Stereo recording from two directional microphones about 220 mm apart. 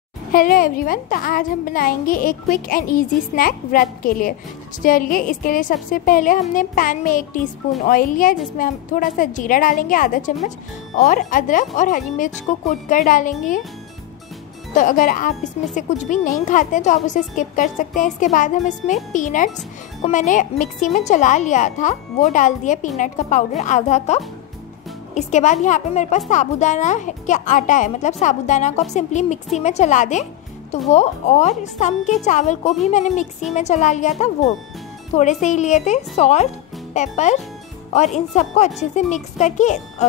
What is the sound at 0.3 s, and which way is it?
Speech, 40° left (ahead or behind).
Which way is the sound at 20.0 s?
35° left (ahead or behind).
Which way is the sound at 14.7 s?
35° left (ahead or behind).